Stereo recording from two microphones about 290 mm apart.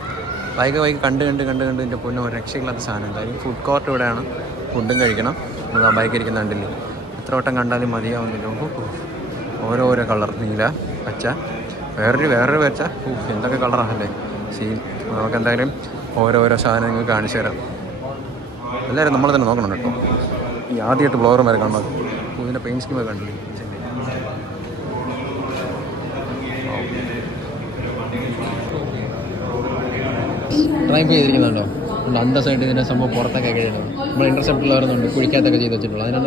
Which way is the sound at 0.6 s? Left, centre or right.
Centre.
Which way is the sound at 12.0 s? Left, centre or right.
Centre.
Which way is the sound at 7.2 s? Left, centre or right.
Centre.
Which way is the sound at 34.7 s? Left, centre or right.
Centre.